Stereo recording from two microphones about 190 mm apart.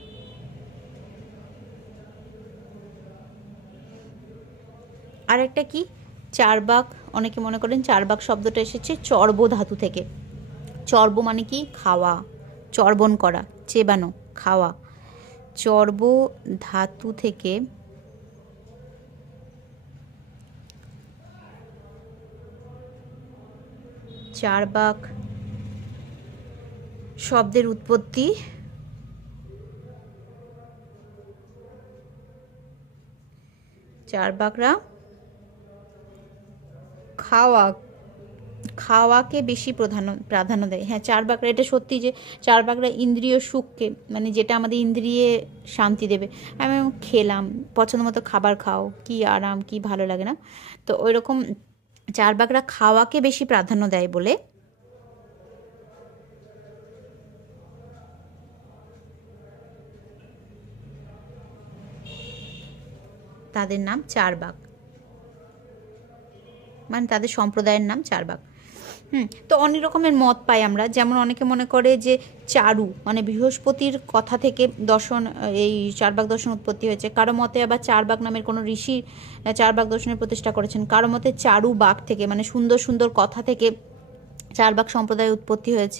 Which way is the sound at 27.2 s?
60° right (ahead or behind).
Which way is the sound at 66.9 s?
55° right (ahead or behind).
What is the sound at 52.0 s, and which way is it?
A woman's voice, 40° right (ahead or behind).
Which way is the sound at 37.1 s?
45° right (ahead or behind).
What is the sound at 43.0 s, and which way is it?
A woman's voice, 25° right (ahead or behind).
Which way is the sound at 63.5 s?
55° right (ahead or behind).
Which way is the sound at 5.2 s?
45° right (ahead or behind).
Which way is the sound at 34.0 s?
55° right (ahead or behind).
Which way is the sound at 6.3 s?
35° right (ahead or behind).